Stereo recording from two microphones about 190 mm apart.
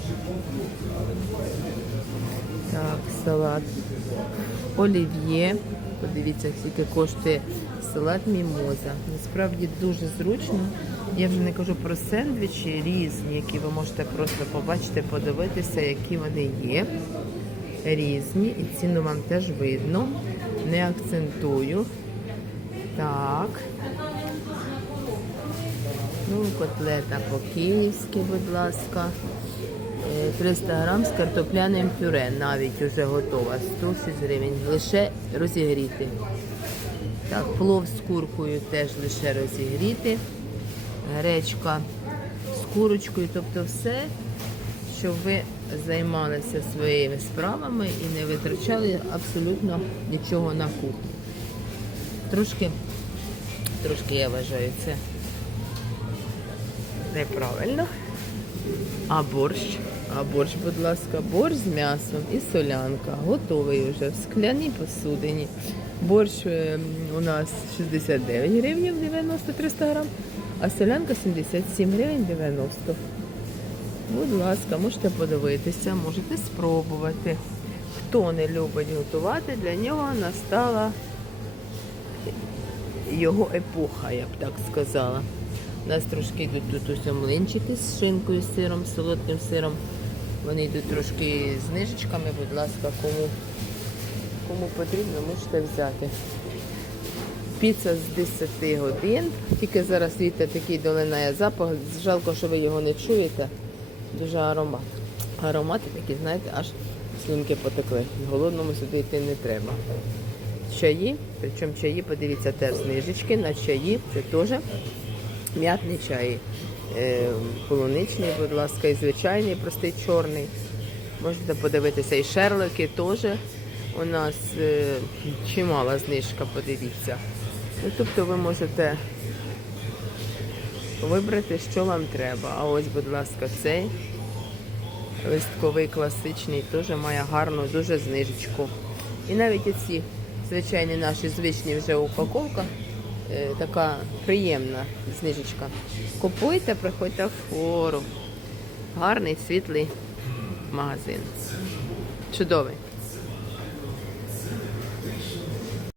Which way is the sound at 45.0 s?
20° right (ahead or behind).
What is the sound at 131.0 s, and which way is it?
Speech, centre (ahead or behind).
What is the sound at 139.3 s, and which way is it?
Speech, 10° right (ahead or behind).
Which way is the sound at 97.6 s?
20° right (ahead or behind).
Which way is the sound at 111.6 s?
15° right (ahead or behind).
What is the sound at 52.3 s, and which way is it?
Speech, 25° right (ahead or behind).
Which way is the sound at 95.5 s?
20° right (ahead or behind).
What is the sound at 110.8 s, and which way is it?
Speech, 15° right (ahead or behind).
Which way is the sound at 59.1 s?
Centre (ahead or behind).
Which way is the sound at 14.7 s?
10° right (ahead or behind).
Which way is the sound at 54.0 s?
25° right (ahead or behind).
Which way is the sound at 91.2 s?
20° right (ahead or behind).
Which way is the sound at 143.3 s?
20° right (ahead or behind).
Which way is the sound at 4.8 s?
25° right (ahead or behind).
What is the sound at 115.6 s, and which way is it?
Speech, 10° right (ahead or behind).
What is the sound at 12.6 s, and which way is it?
Speech, 10° right (ahead or behind).